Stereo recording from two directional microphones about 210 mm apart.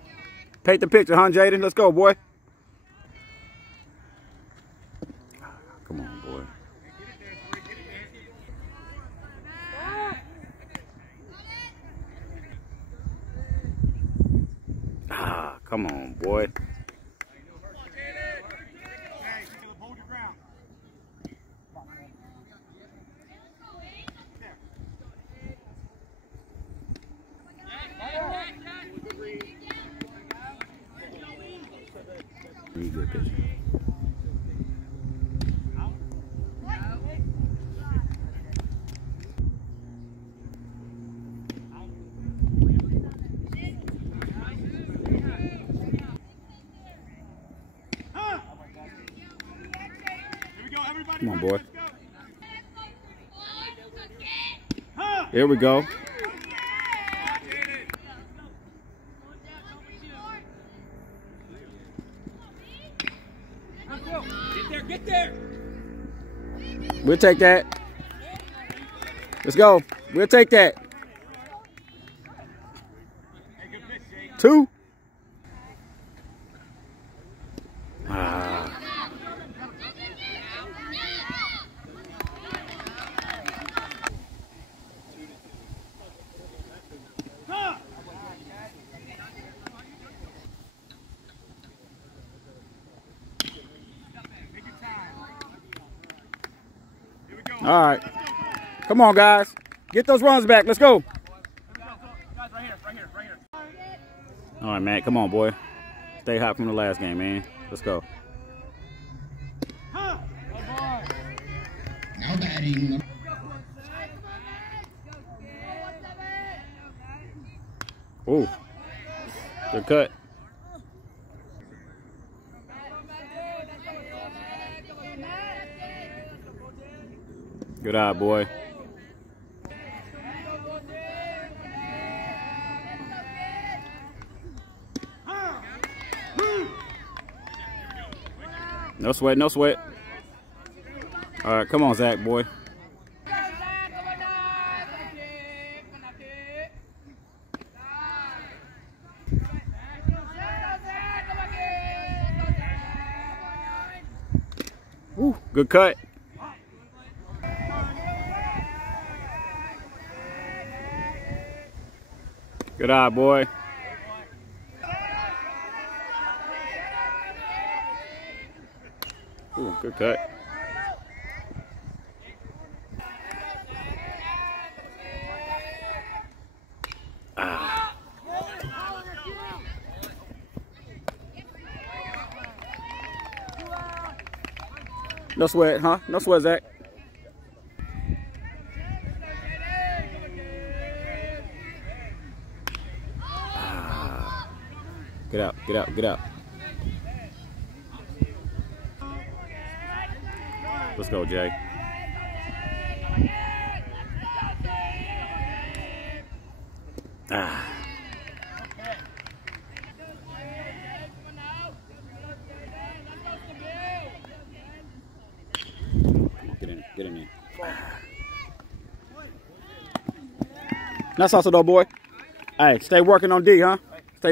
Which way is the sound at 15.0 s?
10° left (ahead or behind).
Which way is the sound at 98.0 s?
50° right (ahead or behind).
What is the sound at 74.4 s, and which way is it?
Speech, 10° left (ahead or behind).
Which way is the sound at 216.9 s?
25° left (ahead or behind).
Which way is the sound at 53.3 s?
30° right (ahead or behind).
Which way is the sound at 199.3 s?
40° right (ahead or behind).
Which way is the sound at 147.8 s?
40° right (ahead or behind).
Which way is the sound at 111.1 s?
60° right (ahead or behind).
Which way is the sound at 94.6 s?
50° right (ahead or behind).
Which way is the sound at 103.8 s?
35° right (ahead or behind).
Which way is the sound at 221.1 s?
20° left (ahead or behind).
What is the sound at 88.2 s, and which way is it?
Vehicle, 40° right (ahead or behind).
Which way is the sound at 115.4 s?
35° right (ahead or behind).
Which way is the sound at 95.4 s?
60° right (ahead or behind).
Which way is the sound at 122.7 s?
40° right (ahead or behind).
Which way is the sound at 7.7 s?
45° right (ahead or behind).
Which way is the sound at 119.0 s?
40° right (ahead or behind).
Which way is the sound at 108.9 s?
50° right (ahead or behind).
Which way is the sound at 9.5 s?
15° right (ahead or behind).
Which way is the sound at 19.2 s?
55° right (ahead or behind).